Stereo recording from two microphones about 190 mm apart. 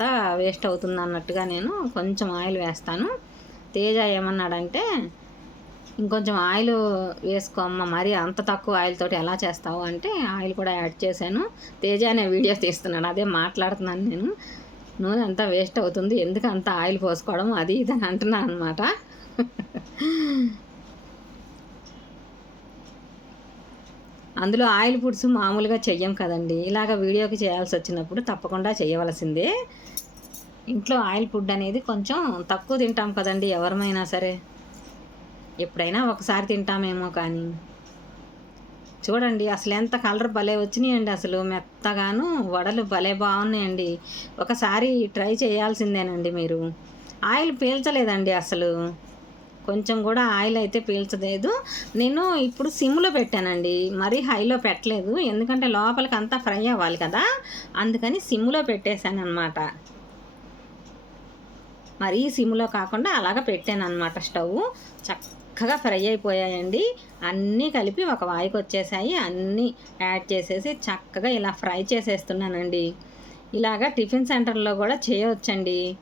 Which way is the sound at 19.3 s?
20° left (ahead or behind).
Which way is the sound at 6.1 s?
15° left (ahead or behind).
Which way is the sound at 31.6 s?
10° left (ahead or behind).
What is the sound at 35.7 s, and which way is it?
A woman's voice, 15° left (ahead or behind).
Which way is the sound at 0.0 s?
15° left (ahead or behind).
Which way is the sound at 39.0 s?
15° left (ahead or behind).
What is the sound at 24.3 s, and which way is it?
A woman's voice, 15° left (ahead or behind).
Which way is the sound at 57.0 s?
10° left (ahead or behind).